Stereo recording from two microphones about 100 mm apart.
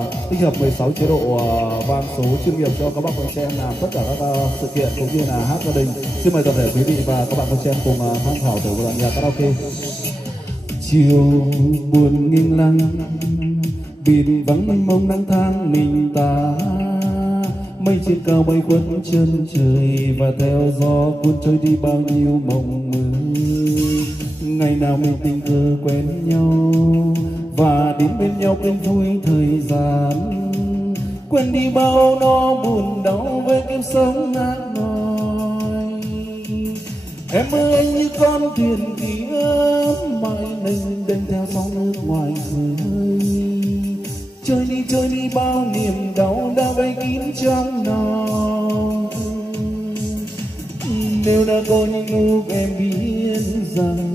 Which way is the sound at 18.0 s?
25° left (ahead or behind).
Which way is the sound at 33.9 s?
10° left (ahead or behind).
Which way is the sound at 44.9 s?
35° left (ahead or behind).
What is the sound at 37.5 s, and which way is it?
Music, 30° left (ahead or behind).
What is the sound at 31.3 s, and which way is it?
Music, 30° left (ahead or behind).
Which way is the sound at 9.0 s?
15° left (ahead or behind).